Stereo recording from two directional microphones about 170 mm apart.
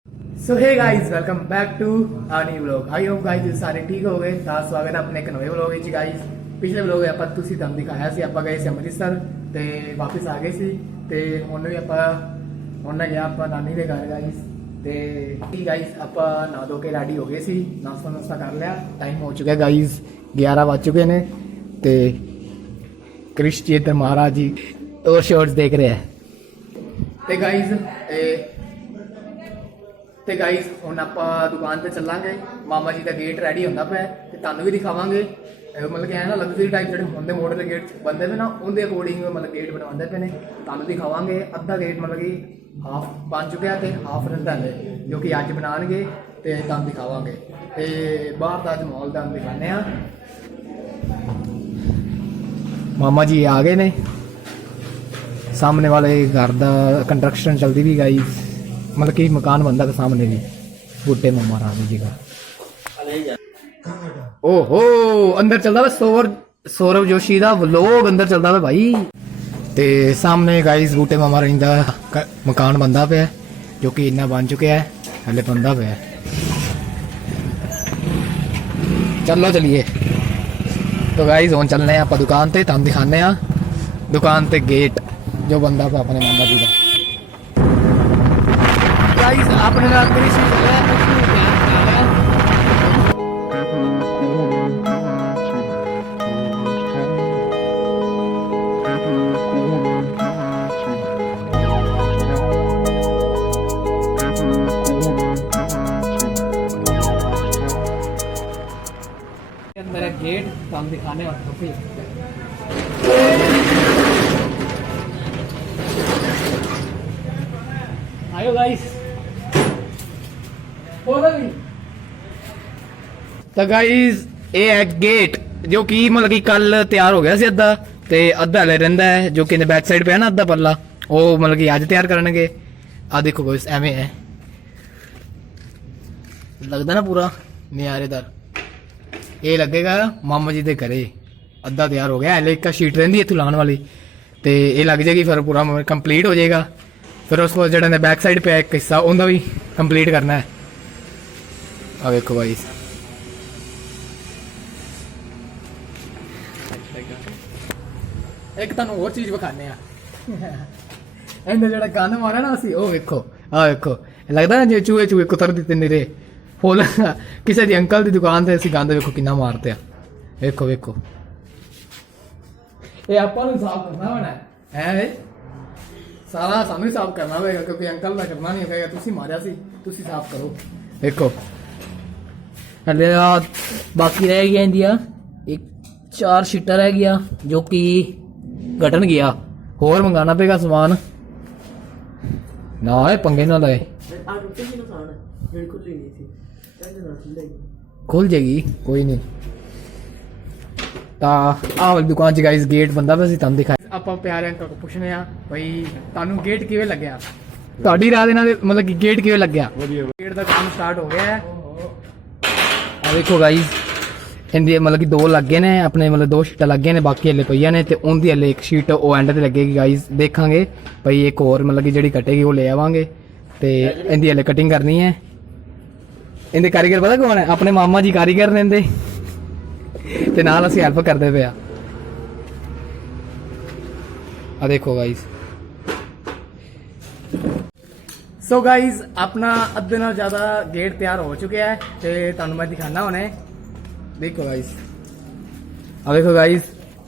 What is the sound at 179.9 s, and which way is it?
Speech, 10° left (ahead or behind).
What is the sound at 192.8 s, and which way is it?
Speech, 25° right (ahead or behind).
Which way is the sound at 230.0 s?
Centre (ahead or behind).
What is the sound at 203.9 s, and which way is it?
A man's voice, 10° left (ahead or behind).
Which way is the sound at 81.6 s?
5° right (ahead or behind).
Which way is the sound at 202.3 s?
5° right (ahead or behind).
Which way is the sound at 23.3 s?
Centre (ahead or behind).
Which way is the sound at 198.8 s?
20° left (ahead or behind).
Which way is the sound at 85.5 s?
30° right (ahead or behind).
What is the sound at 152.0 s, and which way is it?
A man's voice, centre (ahead or behind).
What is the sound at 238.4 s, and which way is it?
A man's voice, 10° left (ahead or behind).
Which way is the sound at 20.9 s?
15° right (ahead or behind).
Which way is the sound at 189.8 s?
25° right (ahead or behind).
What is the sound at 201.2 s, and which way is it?
A man's voice, 10° right (ahead or behind).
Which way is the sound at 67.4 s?
15° right (ahead or behind).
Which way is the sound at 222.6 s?
Centre (ahead or behind).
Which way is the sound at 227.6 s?
10° right (ahead or behind).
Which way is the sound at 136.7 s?
5° left (ahead or behind).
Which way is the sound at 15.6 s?
10° left (ahead or behind).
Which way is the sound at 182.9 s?
15° right (ahead or behind).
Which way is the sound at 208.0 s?
Centre (ahead or behind).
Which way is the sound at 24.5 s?
30° right (ahead or behind).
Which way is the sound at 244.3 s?
45° left (ahead or behind).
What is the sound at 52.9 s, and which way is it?
A man's voice, 20° right (ahead or behind).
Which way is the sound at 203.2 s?
20° right (ahead or behind).